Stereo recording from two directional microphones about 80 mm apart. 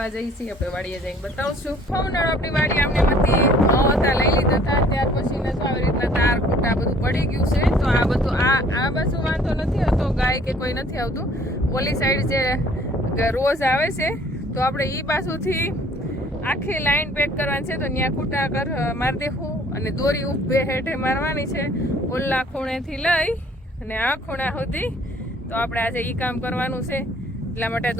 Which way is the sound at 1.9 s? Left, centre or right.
Left.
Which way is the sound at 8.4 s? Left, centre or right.
Left.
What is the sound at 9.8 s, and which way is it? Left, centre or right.
Speech, centre.